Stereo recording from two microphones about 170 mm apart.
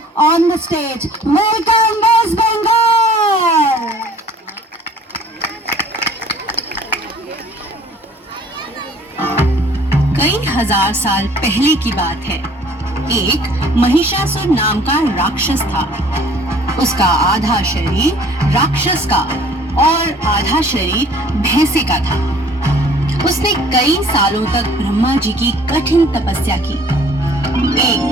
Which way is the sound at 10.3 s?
15° right (ahead or behind).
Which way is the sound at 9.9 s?
15° right (ahead or behind).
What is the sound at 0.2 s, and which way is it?
Speech, 15° right (ahead or behind).